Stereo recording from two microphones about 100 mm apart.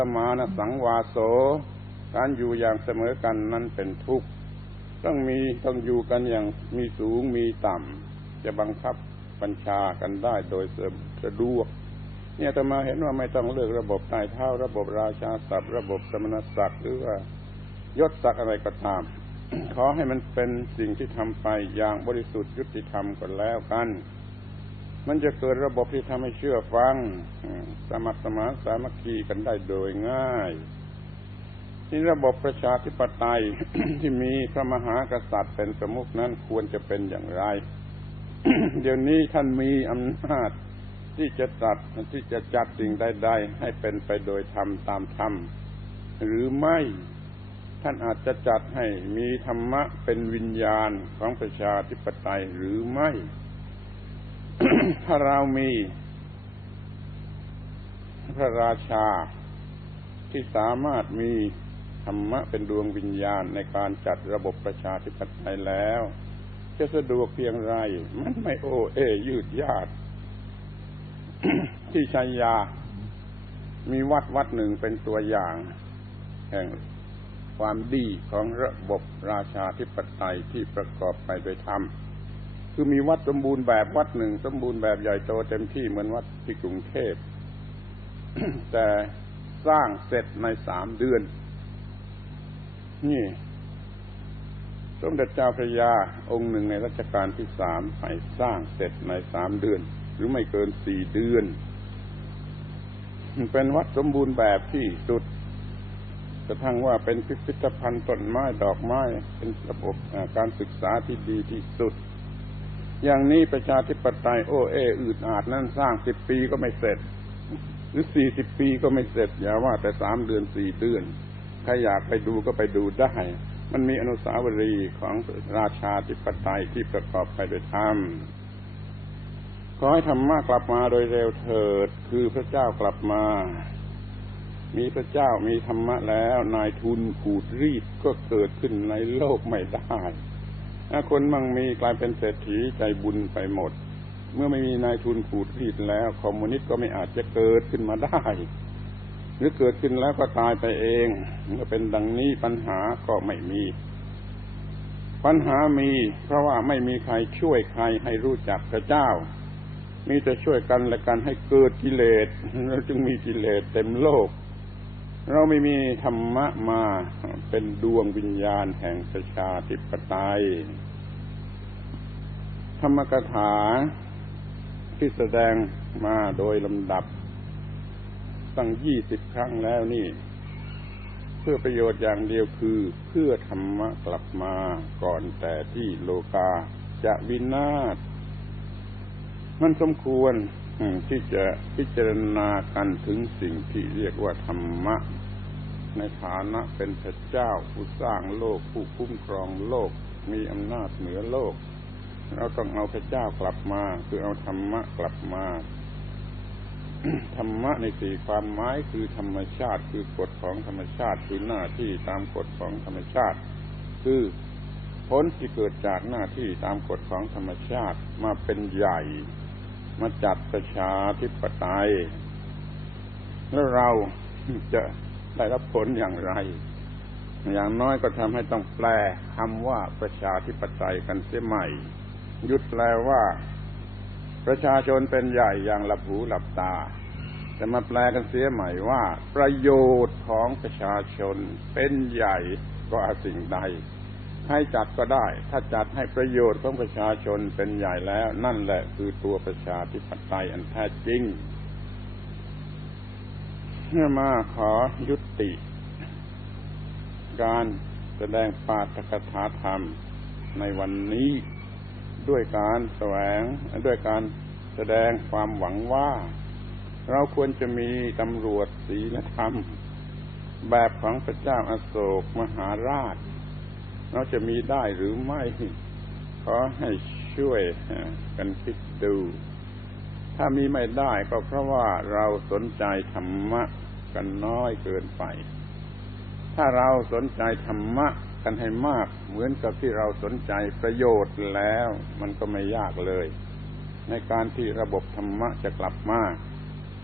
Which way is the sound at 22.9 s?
30° right (ahead or behind).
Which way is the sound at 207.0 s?
30° right (ahead or behind).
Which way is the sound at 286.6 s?
30° right (ahead or behind).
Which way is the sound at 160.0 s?
30° right (ahead or behind).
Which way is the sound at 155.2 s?
30° right (ahead or behind).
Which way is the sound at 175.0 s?
30° right (ahead or behind).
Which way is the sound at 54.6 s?
30° right (ahead or behind).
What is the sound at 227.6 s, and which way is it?
A man's voice, 30° right (ahead or behind).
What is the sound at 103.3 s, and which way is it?
Speech, 30° right (ahead or behind).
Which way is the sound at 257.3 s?
30° right (ahead or behind).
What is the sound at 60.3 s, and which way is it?
A man's voice, 30° right (ahead or behind).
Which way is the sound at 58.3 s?
30° right (ahead or behind).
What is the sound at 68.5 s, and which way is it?
A man's voice, 35° right (ahead or behind).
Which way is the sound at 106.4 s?
35° right (ahead or behind).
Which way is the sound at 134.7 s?
30° right (ahead or behind).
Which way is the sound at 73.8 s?
30° right (ahead or behind).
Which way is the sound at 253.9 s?
30° right (ahead or behind).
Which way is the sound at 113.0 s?
30° right (ahead or behind).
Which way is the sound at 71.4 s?
30° right (ahead or behind).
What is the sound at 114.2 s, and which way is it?
A man's voice, 30° right (ahead or behind).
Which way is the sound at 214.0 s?
30° right (ahead or behind).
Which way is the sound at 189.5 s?
30° right (ahead or behind).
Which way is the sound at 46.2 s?
30° right (ahead or behind).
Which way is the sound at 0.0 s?
30° right (ahead or behind).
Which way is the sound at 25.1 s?
30° right (ahead or behind).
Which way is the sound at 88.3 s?
30° right (ahead or behind).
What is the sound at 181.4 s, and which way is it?
A man's voice, 35° right (ahead or behind).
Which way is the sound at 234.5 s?
30° right (ahead or behind).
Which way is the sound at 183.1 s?
30° right (ahead or behind).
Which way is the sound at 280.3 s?
30° right (ahead or behind).